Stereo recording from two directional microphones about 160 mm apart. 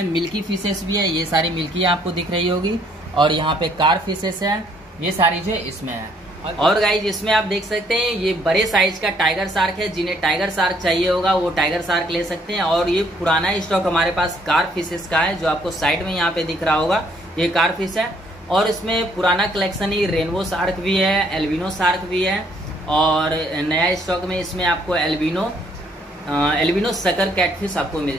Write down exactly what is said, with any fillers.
Milky fishes भी है, ये सारी मिल्की आपको दिख रही होगी। और यहाँ पे कार फिशेस है, ये सारी जो है इसमें है। और गाइज इसमें आप देख सकते हैं ये बड़े साइज का टाइगर शार्क है, जिन्हें टाइगर शार्क चाहिए होगा वो टाइगर शार्क ले सकते हैं। और ये पुराना स्टॉक हमारे पास कार फिशेस का है, जो आपको साइड में यहाँ पे दिख रहा होगा ये कार फिश है। और इसमें पुराना कलेक्शन ही रेनबो शार्क भी है, एल्बिनो शार्क भी है। और नया स्टॉक में इसमें आपको एल्बिनो एल्बिनो सकर कैटफिश आपको मिल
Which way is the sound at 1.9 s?
30° right (ahead or behind).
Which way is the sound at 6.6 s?
Centre (ahead or behind).